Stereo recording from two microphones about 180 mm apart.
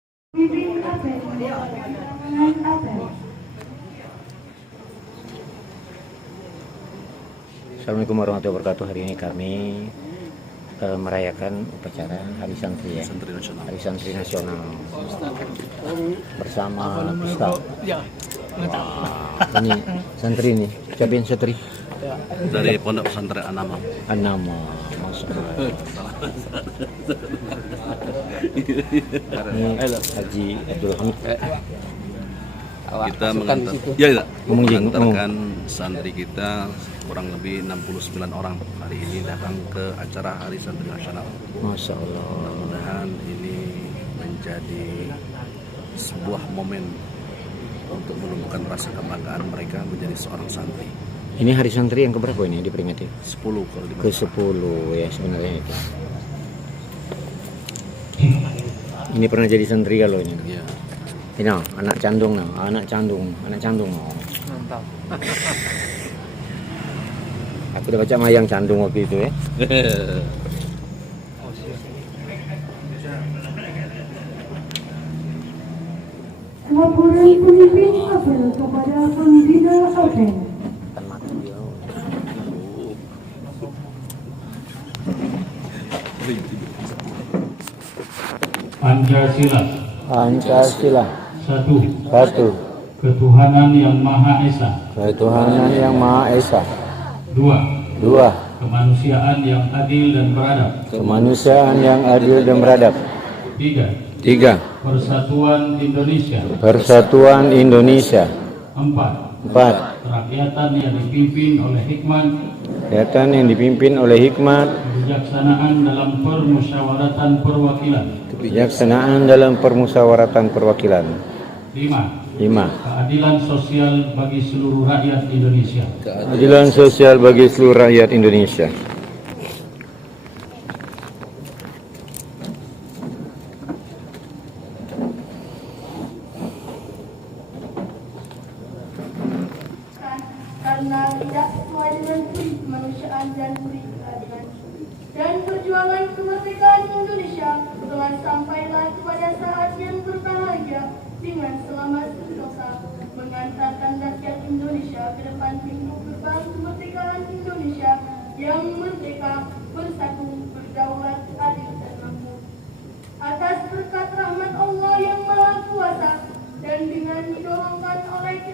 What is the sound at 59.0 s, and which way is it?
Speech, 45° left (ahead or behind).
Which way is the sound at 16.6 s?
15° left (ahead or behind).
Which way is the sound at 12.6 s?
10° right (ahead or behind).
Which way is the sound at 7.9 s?
10° left (ahead or behind).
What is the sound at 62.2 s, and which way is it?
Speech, 35° right (ahead or behind).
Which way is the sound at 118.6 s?
Centre (ahead or behind).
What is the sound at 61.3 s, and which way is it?
Speech, 10° left (ahead or behind).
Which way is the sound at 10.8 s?
10° left (ahead or behind).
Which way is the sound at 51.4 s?
40° left (ahead or behind).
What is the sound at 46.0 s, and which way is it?
Speech, 15° right (ahead or behind).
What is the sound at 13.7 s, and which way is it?
Speech, centre (ahead or behind).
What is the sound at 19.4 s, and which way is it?
Speech, 40° right (ahead or behind).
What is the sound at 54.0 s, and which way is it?
Speech, 45° left (ahead or behind).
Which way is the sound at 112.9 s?
5° right (ahead or behind).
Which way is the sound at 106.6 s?
Centre (ahead or behind).